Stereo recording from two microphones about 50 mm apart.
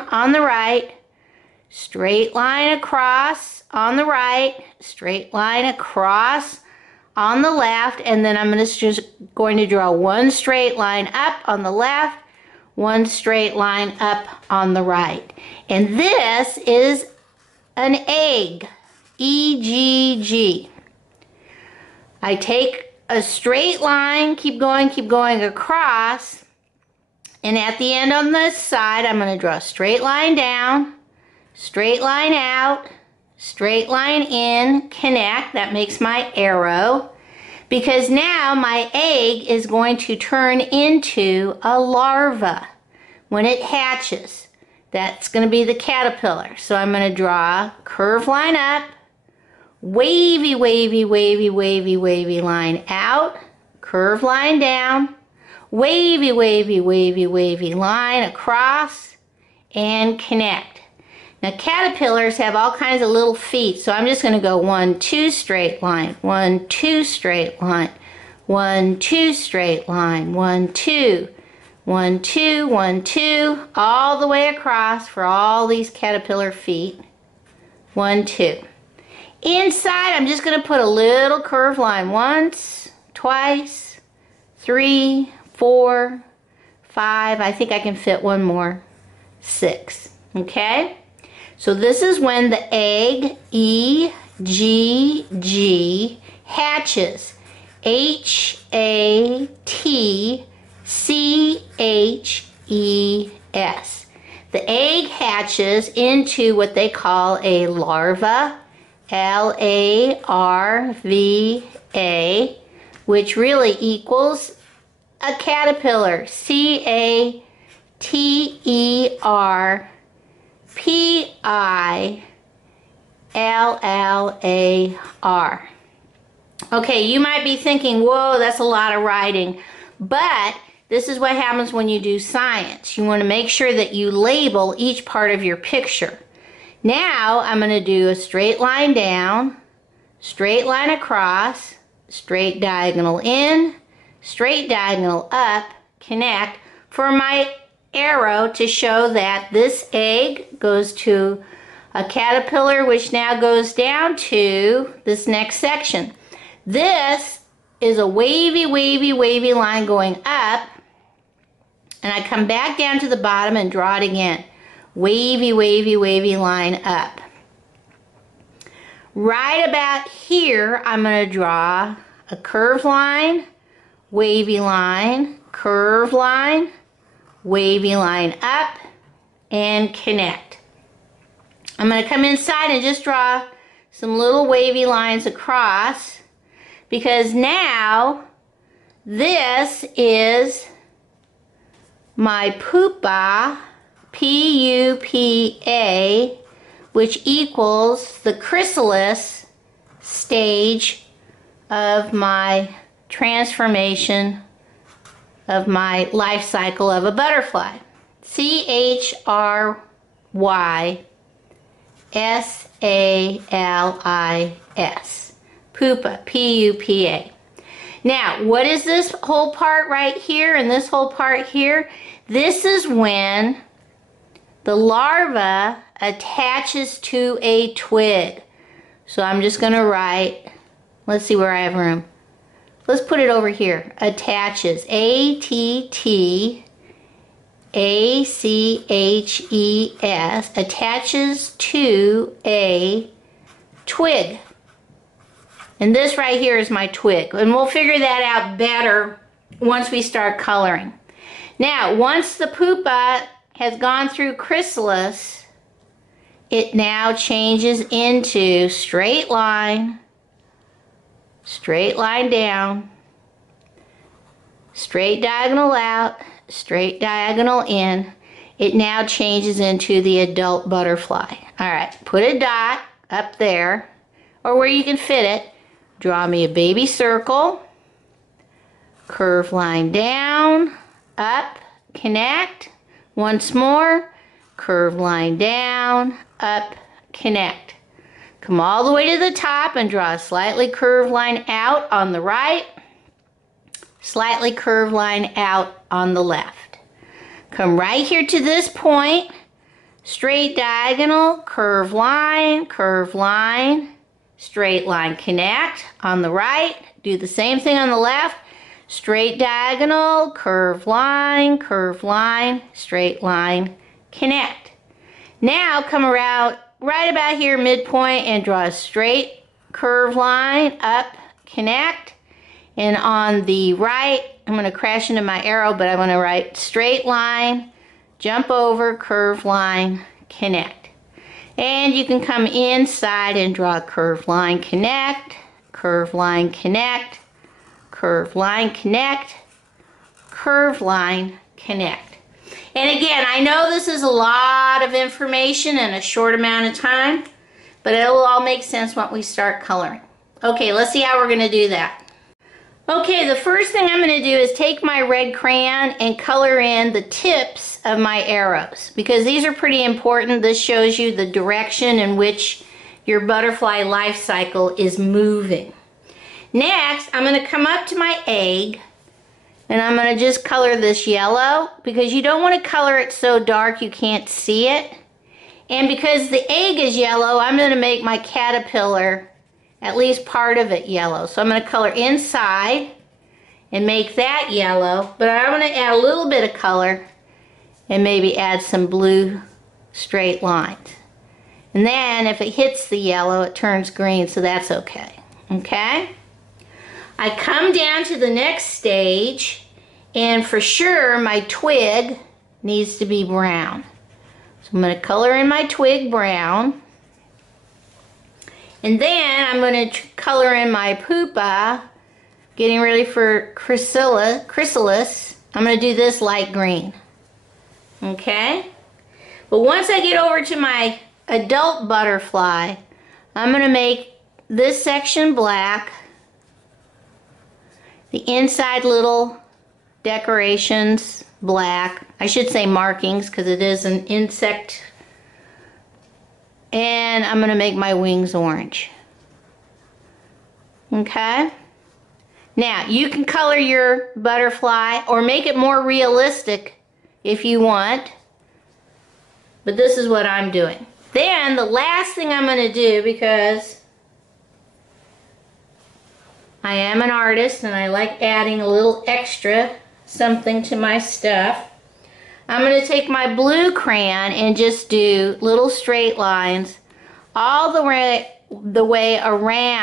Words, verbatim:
on the right, straight line across on the right, straight line across on the left, and then I'm just going to draw one straight line up on the left, one straight line up on the right. And this is an egg, E G G. I take a straight line, keep going, keep going across, and at the end on this side, I'm going to draw a straight line down, straight line out, straight line in, connect. That makes my arrow, because now my egg is going to turn into a larva when it hatches. That's going to be the caterpillar. So I'm going to draw a curved line up, wavy, wavy, wavy, wavy, wavy line out, curved line down, wavy, wavy, wavy, wavy line across, and connect. Now caterpillars have all kinds of little feet, so I'm just going to go one, two straight line, one, two straight line, one, two straight line, one, two, one, two, one, two, all the way across for all these caterpillar feet, one, two. Inside, I'm just going to put a little curved line once, twice, three, four, five. I think I can fit one more, six. Okay? So this is when the egg, E G G, hatches. H A T C H E S. The egg hatches into what they call a larva, L A R V A, which really equals a caterpillar, C A T E R P I L L A R. Okay, you might be thinking, whoa, that's a lot of writing, but this is what happens when you do science. You want to make sure that you label each part of your picture. Now I'm going to do a straight line down, straight line across, straight diagonal in, straight diagonal up, connect, for my arrow to show that this egg goes to a caterpillar, which now goes down to this next section. This is a wavy, wavy, wavy line going up, and I come back down to the bottom and draw it again. Wavy, wavy, wavy line up. Right about here, I'm going to draw a curved line, wavy line, curved line, wavy line up, and connect. I'm going to come inside and just draw some little wavy lines across, because now this is my pupa, P U P A, which equals the chrysalis stage of my transformation of my life cycle of a butterfly. C H R Y S A L I S. Pupa, P U P A. Now, what is this whole part right here and this whole part here? This is when the larva attaches to a twig. So I'm just going to write, let's see where I have room. Let's put it over here. Attaches. A T T A C H E S. Attaches to a twig. And this right here is my twig. And we'll figure that out better once we start coloring. Now, once the pupa has gone through chrysalis, it now changes into straight line, straight line down, straight diagonal out, straight diagonal in. It now changes into the adult butterfly. All right, put a dot up there, or where you can fit it. Draw me a baby circle, curve line down, up, connect. Once more, curve line down, up, connect. Come all the way to the top and draw a slightly curved line out on the right, slightly curved line out on the left. Come right here to this point, straight diagonal, curve line, curve line, straight line, connect on the right. Do the same thing on the left. Straight diagonal, curve line, curve line, straight line, connect. Now come around right about here midpoint and draw a straight curve line, up, connect. And on the right, I'm going to crash into my arrow, but I'm going to write straight line, jump over, curve line, connect. And you can come inside and draw a curved line, connect, curved line, connect, curved line, connect, curved line, connect. And again, I know this is a lot of information in a short amount of time, but it'll all make sense when we start coloring. Okay, let's see how we're going to do that. Okay, the first thing I'm going to do is take my red crayon and color in the tips of my arrows, because these are pretty important. This shows you the direction in which your butterfly life cycle is moving. Next, I'm going to come up to my egg and I'm going to just color this yellow, because you don't want to color it so dark you can't see it. And because the egg is yellow, I'm going to make my caterpillar at least part of it yellow. So I'm going to color inside and make that yellow, but I'm going to add a little bit of color and maybe add some blue straight lines. And then if it hits the yellow, it turns green, so that's okay. Okay? I come down to the next stage, and for sure my twig needs to be brown. So I'm going to color in my twig brown. And then I'm going to color in my pupa, getting ready for chrysalis. chrysalis. I'm going to do this light green. Okay? But once I get over to my adult butterfly, I'm going to make this section black, the inside little decorations black. I should say markings, because it is an insect. And I'm going to make my wings orange. Okay? Now, you can color your butterfly or make it more realistic if you want. But this is what I'm doing. Then, the last thing I'm going to do, because I am an artist and I like adding a little extra something to my stuff, I'm going to take my blue crayon and just do little straight lines all the way, the way around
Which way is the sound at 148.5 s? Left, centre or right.
Right.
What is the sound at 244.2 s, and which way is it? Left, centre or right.
Speech, centre.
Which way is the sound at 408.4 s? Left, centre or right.
Right.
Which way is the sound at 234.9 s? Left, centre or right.
Right.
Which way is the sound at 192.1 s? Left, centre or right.
Right.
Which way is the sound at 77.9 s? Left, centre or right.
Right.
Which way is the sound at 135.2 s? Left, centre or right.
Centre.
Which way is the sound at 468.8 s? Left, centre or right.
Centre.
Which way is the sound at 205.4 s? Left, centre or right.
Right.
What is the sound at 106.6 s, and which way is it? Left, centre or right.
Speech, right.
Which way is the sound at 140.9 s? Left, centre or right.
Centre.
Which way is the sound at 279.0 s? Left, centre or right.
Centre.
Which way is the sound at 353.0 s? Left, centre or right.
Right.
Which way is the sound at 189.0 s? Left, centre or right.
Right.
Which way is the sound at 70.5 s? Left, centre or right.
Right.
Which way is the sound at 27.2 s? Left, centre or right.
Right.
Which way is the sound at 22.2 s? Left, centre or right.
Right.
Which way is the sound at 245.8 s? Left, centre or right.
Right.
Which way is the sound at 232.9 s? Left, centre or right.
Right.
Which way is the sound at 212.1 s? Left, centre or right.
Right.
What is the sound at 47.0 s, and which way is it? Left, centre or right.
Speech, right.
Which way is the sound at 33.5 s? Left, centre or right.
Right.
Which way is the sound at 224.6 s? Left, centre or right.
Right.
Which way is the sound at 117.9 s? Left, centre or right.
Right.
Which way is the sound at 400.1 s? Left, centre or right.
Centre.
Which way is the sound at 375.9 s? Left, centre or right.
Right.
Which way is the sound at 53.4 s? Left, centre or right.
Right.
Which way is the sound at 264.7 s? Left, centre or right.
Right.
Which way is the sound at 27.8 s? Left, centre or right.
Right.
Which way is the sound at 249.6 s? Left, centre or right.
Centre.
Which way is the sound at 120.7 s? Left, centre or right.
Right.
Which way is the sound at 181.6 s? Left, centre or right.
Right.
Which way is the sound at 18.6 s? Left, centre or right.
Right.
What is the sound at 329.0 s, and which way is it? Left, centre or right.
Speech, centre.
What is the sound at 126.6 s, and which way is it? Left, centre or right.
A woman's voice, centre.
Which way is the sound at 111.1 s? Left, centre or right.
Right.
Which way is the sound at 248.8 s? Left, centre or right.
Centre.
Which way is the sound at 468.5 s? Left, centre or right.
Centre.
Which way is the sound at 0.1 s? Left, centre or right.
Centre.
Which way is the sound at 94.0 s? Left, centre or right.
Right.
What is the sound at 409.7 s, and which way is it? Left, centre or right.
A woman's voice, right.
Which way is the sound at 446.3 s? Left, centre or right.
Centre.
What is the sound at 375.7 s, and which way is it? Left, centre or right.
A woman's voice, right.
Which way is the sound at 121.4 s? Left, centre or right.
Right.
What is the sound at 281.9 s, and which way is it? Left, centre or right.
A woman's voice, centre.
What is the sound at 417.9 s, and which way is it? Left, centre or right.
A woman's voice, centre.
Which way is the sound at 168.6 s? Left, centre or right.
Centre.